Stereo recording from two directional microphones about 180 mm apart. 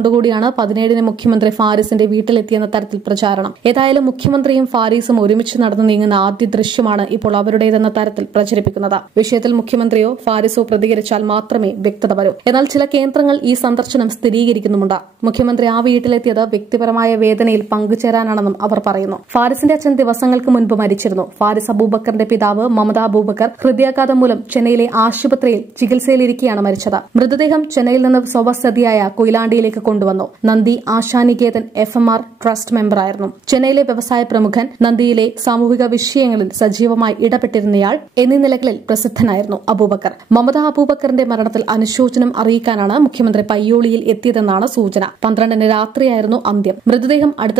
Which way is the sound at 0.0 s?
25° right (ahead or behind).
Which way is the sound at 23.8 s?
15° right (ahead or behind).